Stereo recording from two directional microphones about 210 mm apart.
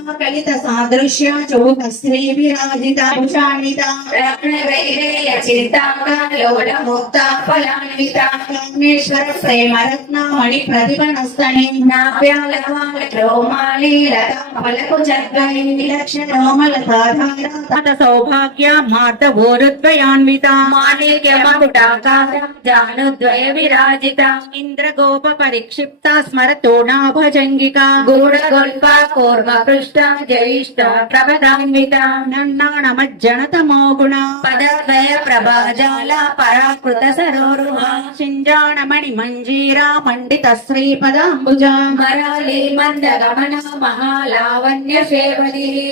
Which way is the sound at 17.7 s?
55° right (ahead or behind).